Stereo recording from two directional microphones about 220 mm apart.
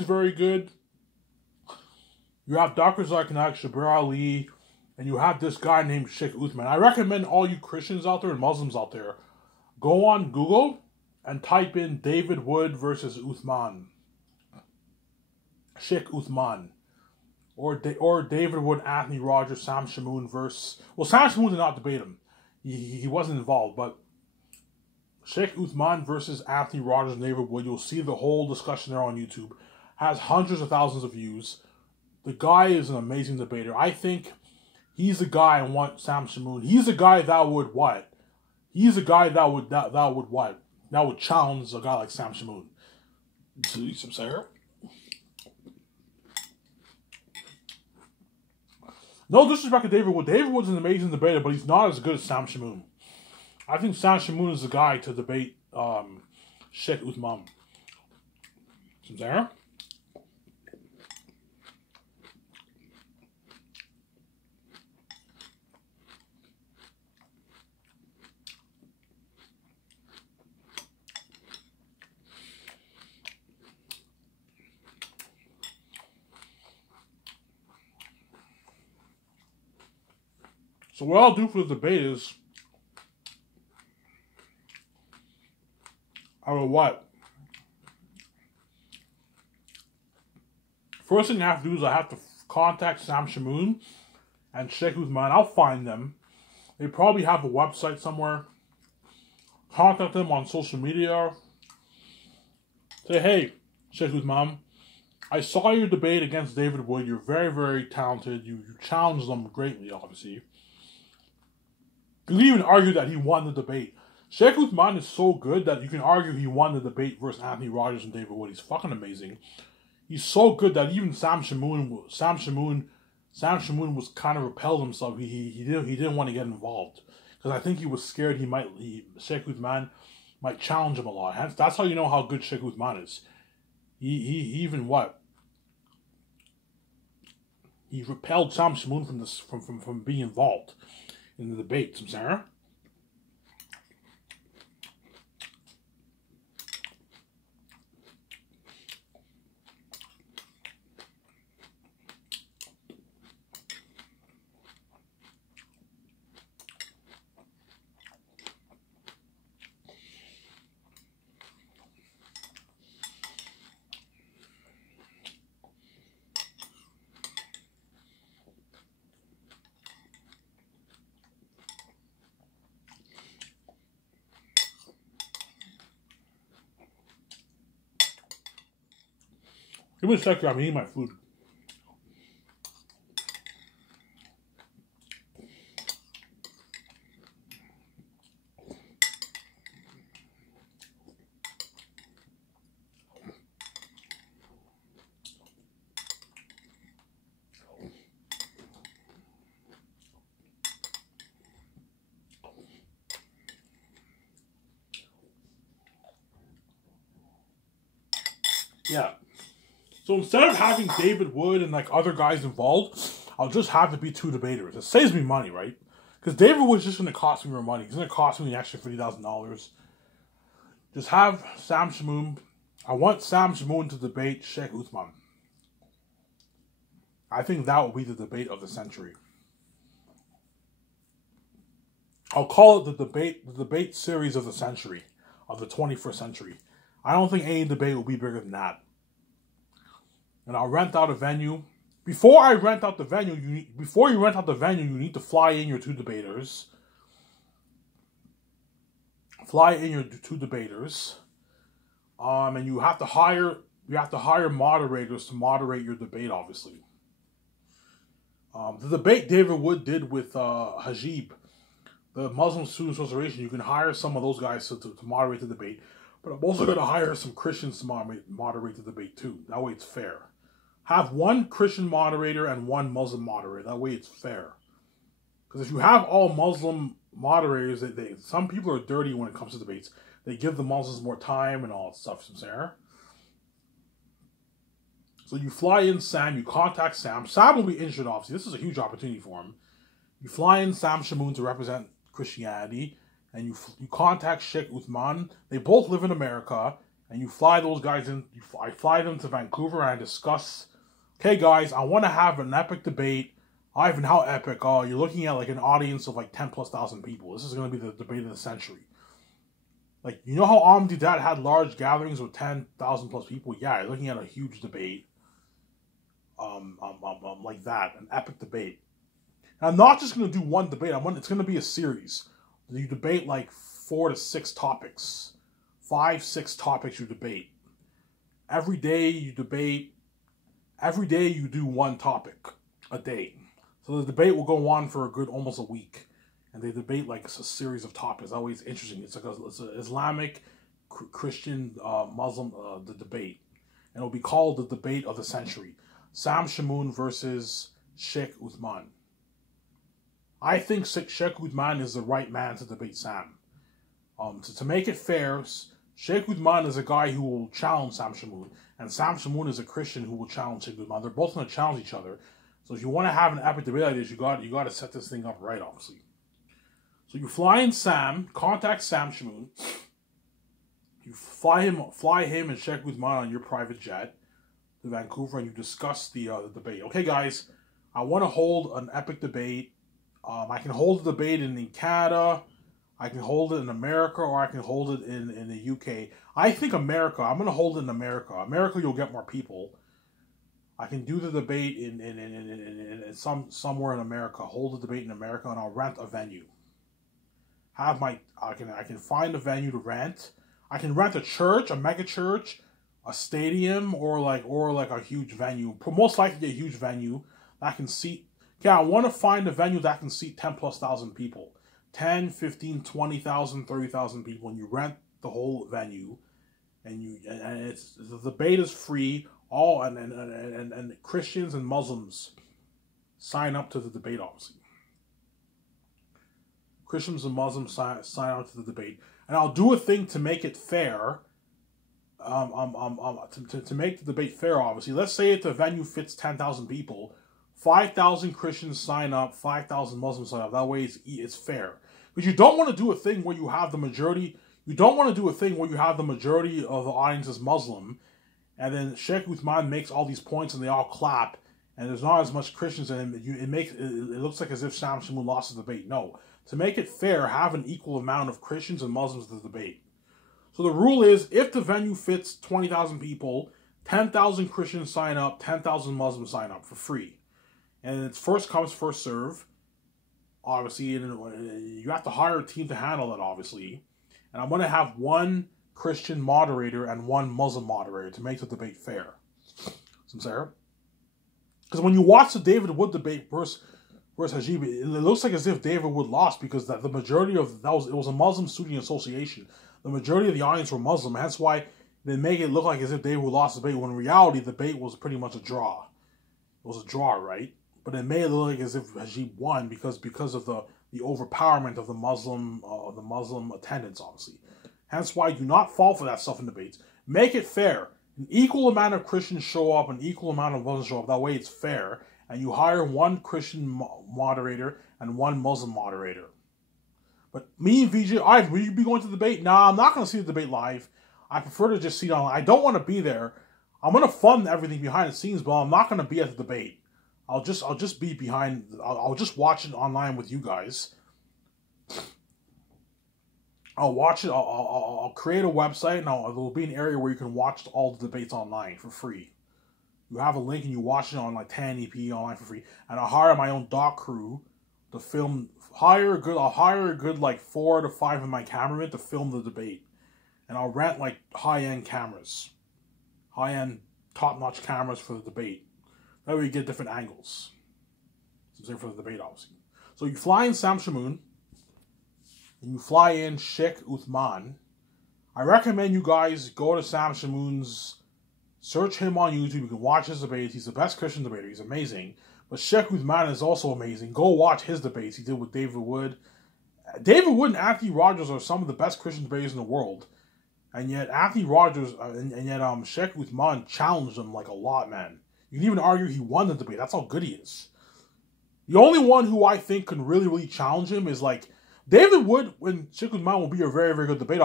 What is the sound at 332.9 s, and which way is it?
Speech, 15° left (ahead or behind).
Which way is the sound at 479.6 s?
15° left (ahead or behind).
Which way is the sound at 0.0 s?
20° left (ahead or behind).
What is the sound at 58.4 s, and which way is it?
Biting, 25° left (ahead or behind).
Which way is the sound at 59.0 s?
25° left (ahead or behind).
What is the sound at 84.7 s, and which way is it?
Biting, 20° left (ahead or behind).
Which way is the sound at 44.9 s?
35° left (ahead or behind).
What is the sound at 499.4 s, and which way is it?
Speech, 15° left (ahead or behind).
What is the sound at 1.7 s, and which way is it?
Sneeze, 20° left (ahead or behind).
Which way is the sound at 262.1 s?
20° left (ahead or behind).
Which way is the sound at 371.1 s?
20° left (ahead or behind).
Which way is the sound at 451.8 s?
20° left (ahead or behind).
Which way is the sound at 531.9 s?
20° left (ahead or behind).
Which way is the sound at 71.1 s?
30° left (ahead or behind).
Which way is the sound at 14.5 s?
20° left (ahead or behind).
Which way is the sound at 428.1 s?
20° left (ahead or behind).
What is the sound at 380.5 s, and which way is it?
Speech, 20° left (ahead or behind).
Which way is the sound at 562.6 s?
10° left (ahead or behind).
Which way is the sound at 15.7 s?
20° left (ahead or behind).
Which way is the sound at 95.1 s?
20° left (ahead or behind).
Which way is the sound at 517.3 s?
15° left (ahead or behind).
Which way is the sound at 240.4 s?
15° left (ahead or behind).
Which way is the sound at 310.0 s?
15° left (ahead or behind).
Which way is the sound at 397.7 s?
20° left (ahead or behind).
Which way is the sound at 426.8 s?
20° left (ahead or behind).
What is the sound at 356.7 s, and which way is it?
Speech, 15° left (ahead or behind).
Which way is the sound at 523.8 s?
15° left (ahead or behind).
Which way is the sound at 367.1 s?
20° left (ahead or behind).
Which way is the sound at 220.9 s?
15° left (ahead or behind).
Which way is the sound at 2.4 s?
20° left (ahead or behind).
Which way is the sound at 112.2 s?
20° left (ahead or behind).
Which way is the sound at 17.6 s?
20° left (ahead or behind).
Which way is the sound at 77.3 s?
20° left (ahead or behind).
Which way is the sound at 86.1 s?
20° left (ahead or behind).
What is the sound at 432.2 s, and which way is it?
Speech, 20° left (ahead or behind).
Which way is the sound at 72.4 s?
30° left (ahead or behind).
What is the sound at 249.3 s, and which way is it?
Speech, 15° left (ahead or behind).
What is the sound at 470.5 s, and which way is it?
Speech, 20° left (ahead or behind).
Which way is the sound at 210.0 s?
40° left (ahead or behind).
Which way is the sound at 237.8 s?
15° left (ahead or behind).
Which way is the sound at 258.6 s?
25° left (ahead or behind).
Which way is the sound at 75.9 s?
20° left (ahead or behind).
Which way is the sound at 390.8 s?
20° left (ahead or behind).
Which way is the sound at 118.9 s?
20° left (ahead or behind).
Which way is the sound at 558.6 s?
20° left (ahead or behind).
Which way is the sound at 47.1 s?
30° left (ahead or behind).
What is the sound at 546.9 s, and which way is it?
Speech, 15° left (ahead or behind).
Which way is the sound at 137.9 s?
20° left (ahead or behind).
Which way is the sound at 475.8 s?
15° left (ahead or behind).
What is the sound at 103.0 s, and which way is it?
A man's voice, 25° left (ahead or behind).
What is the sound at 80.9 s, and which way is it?
Speech, 20° left (ahead or behind).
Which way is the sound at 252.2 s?
20° left (ahead or behind).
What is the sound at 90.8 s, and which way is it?
Speech, 20° left (ahead or behind).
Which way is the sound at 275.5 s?
25° left (ahead or behind).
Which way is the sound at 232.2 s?
15° left (ahead or behind).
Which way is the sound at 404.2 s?
20° left (ahead or behind).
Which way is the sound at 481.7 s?
15° left (ahead or behind).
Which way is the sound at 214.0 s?
15° left (ahead or behind).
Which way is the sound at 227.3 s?
15° left (ahead or behind).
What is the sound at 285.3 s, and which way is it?
Speech, 20° left (ahead or behind).